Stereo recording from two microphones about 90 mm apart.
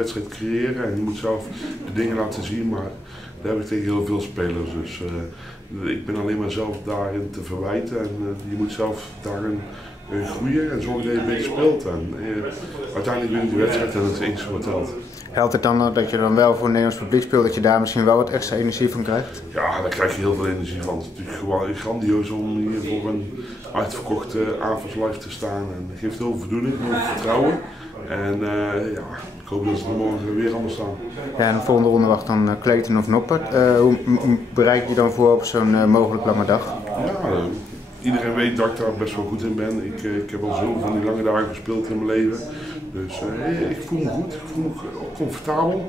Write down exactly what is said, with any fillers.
wedstrijd creëren en je moet zelf de dingen laten zien, maar daar heb ik tegen heel veel spelers. Dus uh, ik ben alleen maar zelf daarin te verwijten en uh, je moet zelf daarin uh, groeien en zorgen dat je een beetje speelt. En uh, uiteindelijk win je de wedstrijd en dat is eens wat telt. Helpt het dan dat je dan wel voor een Nederlands publiek speelt, dat je daar misschien wel wat extra energie van krijgt? Ja, daar krijg je heel veel energie van. Het is natuurlijk gewoon grandioos om hier voor een uitverkochte avonds live te staan. En dat geeft heel veel voldoening, heel veel vertrouwen. En uh, ja, ik hoop dat ze er morgen weer anders staan. Ja, en de volgende ronde wacht dan uh, Clayton of Noppert. Uh, hoe, hoe bereid je dan voor op zo'n uh, mogelijk lange dag? Ja, uh, iedereen weet dat ik daar best wel goed in ben. Ik, uh, ik heb al zoveel van die lange dagen gespeeld in mijn leven. Dus uh, ik voel me goed, ik voel me comfortabel.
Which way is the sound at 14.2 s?
Centre (ahead or behind).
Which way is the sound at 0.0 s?
Centre (ahead or behind).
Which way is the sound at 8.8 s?
Centre (ahead or behind).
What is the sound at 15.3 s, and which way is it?
Speech, 40° left (ahead or behind).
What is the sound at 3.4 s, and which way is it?
Speech, centre (ahead or behind).